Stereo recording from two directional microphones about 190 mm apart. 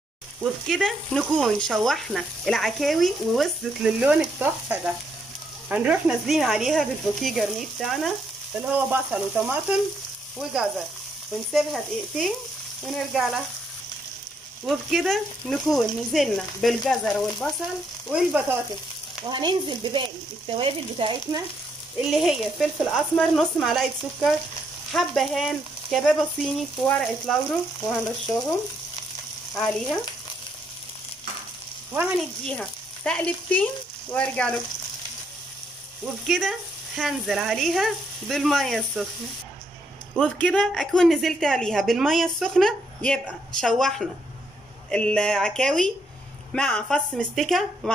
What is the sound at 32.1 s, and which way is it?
A woman's voice, 5° left (ahead or behind).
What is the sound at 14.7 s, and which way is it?
Frying, centre (ahead or behind).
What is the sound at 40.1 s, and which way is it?
A woman's voice, 5° left (ahead or behind).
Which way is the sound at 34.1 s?
5° left (ahead or behind).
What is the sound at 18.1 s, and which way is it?
Frying, 10° right (ahead or behind).